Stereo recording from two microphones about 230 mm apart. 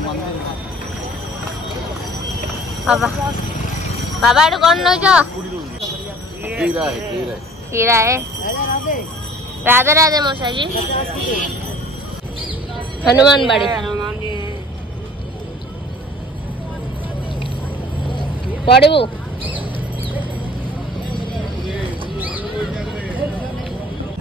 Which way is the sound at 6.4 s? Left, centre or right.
Centre.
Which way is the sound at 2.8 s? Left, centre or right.
Centre.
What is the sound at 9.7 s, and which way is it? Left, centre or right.
A woman's voice, centre.